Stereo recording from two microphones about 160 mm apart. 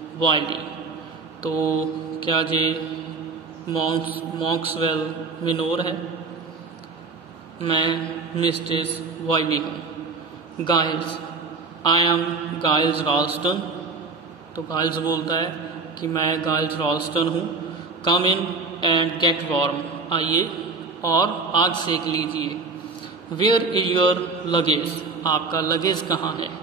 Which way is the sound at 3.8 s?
30° left (ahead or behind).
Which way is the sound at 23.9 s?
30° left (ahead or behind).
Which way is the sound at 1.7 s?
25° left (ahead or behind).